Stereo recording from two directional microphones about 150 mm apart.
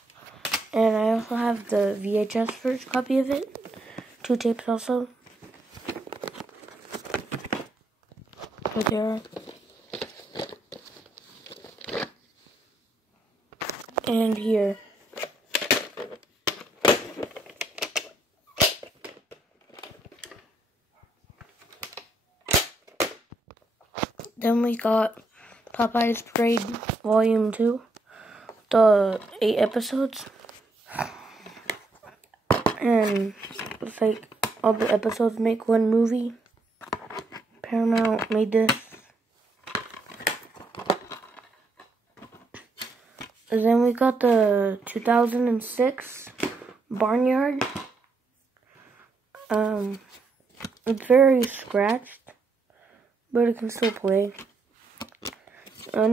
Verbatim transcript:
And I also have the V H S first copy of it. Two tapes also. Right there. And here. Then we got Popeye's Parade Volume two. The eight episodes. And it's like all the episodes make one movie. Paramount made this. And then we got the two thousand six Barnyard. Um, it's very scratched, but it can still play.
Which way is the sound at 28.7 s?
Centre (ahead or behind).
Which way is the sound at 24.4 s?
10° left (ahead or behind).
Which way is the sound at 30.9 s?
5° right (ahead or behind).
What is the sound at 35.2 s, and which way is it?
Speech, centre (ahead or behind).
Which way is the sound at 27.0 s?
5° right (ahead or behind).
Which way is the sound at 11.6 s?
10° left (ahead or behind).